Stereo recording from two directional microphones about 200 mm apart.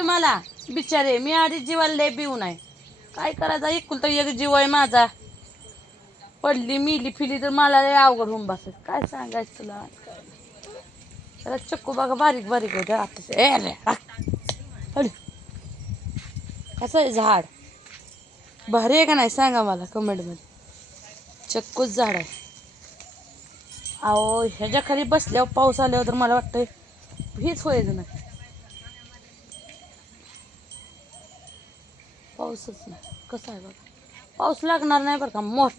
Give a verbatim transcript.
मला बिचारे मी आधी जीवाला लय बिऊ नाही काय करायचं एकुलता एक जीव आहे माझा पडली मिली फिली तर मला लय अवघड होऊन बसत काय सांगायचं तुला त्याला चक्कू बघा बारीक बारीक होते आता कसं आहे झाड भारी आहे का नाही सांगा मला कमेंटमध्ये चक्कूच झाड आहे अहो ह्याच्या खाली बसल्यावर पाऊस आल्यावर तर मला वाटतं हेच व्हायचं नाही पाऊसच नाही कसं आहे बघा पाऊस लागणार नाही बरं का मोठ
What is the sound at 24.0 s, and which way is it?
Speech, 15° right (ahead or behind).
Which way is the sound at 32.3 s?
5° right (ahead or behind).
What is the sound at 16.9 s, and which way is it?
Speech, 30° right (ahead or behind).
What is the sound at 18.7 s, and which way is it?
Speech, 10° right (ahead or behind).